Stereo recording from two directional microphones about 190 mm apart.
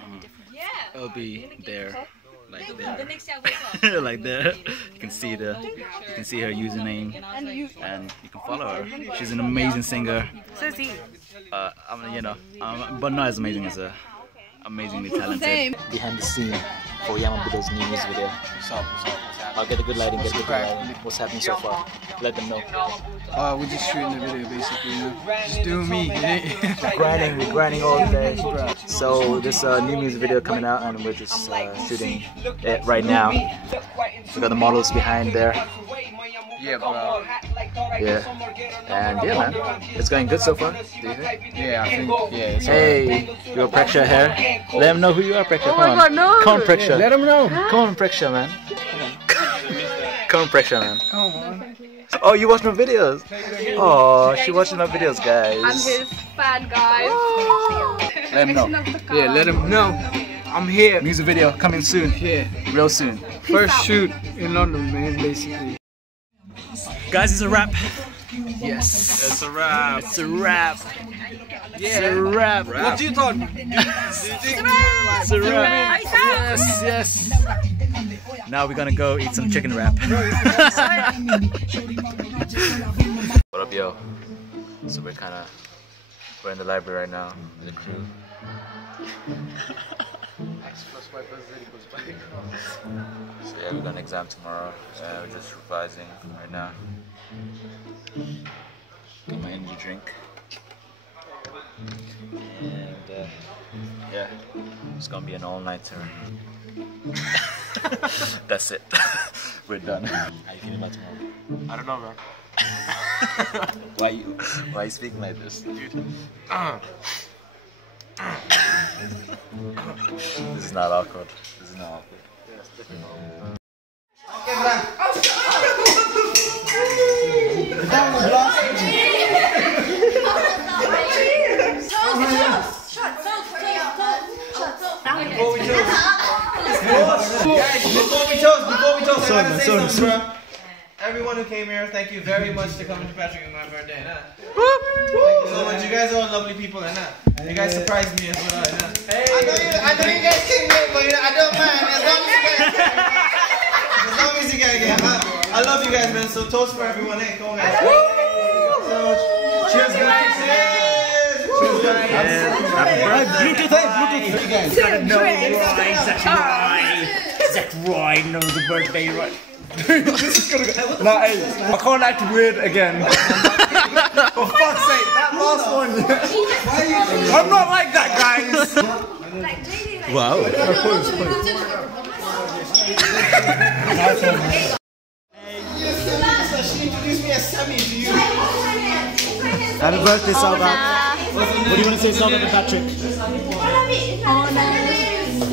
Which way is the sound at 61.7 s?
5° right (ahead or behind).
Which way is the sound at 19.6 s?
25° left (ahead or behind).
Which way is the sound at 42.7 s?
30° right (ahead or behind).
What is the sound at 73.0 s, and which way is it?
Speech, 20° left (ahead or behind).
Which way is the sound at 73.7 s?
5° right (ahead or behind).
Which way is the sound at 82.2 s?
10° left (ahead or behind).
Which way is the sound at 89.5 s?
40° left (ahead or behind).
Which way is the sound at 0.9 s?
10° right (ahead or behind).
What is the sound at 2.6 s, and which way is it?
A woman's voice, 50° left (ahead or behind).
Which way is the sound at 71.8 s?
25° left (ahead or behind).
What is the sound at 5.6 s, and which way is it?
A woman's voice, 50° left (ahead or behind).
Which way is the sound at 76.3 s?
10° right (ahead or behind).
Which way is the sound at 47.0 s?
45° right (ahead or behind).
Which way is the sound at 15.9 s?
15° left (ahead or behind).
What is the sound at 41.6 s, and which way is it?
Speech, 20° left (ahead or behind).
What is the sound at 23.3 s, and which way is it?
Speech, 5° left (ahead or behind).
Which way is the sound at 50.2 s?
15° right (ahead or behind).